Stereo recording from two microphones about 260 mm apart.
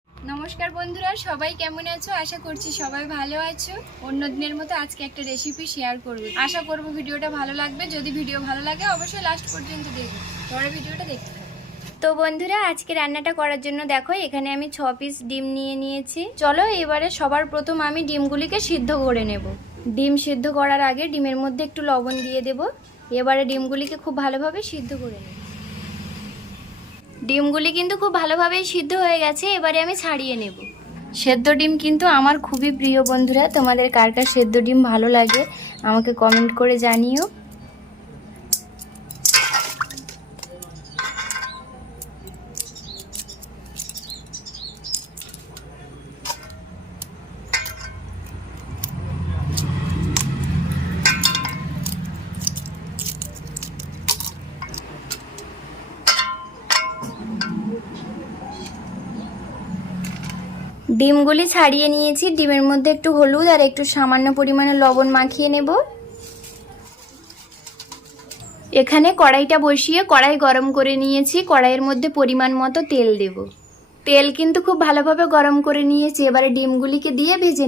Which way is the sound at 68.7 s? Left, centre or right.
Centre.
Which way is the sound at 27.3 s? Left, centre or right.
Centre.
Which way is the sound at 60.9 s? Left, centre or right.
Centre.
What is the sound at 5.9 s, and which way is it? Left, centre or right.
A woman's voice, centre.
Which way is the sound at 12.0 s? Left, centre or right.
Centre.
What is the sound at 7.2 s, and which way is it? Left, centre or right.
A woman's voice, centre.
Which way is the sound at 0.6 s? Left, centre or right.
Centre.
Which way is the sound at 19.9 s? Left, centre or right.
Centre.